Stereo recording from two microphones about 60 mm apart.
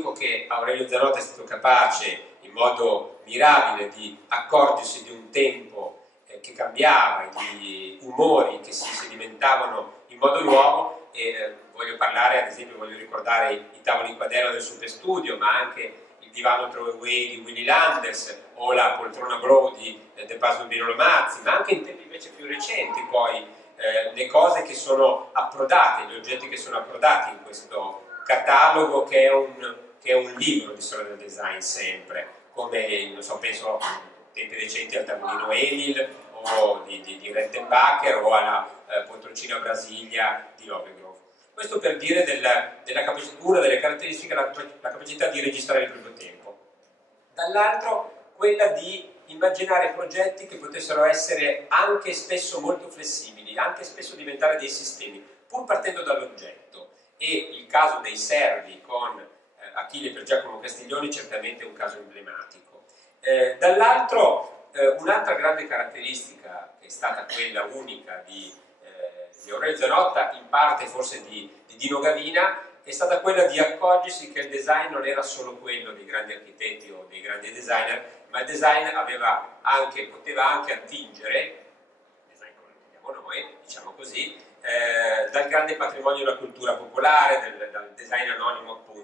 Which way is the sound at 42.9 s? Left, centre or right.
Centre.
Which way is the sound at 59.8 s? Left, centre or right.
Centre.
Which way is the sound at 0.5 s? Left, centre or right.
Centre.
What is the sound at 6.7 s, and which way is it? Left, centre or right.
A man's voice, centre.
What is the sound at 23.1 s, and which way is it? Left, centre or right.
A man's voice, centre.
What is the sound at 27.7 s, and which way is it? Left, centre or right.
A man's voice, centre.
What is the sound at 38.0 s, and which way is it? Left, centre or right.
A man's voice, centre.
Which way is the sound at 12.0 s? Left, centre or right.
Centre.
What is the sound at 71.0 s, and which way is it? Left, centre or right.
A man's voice, centre.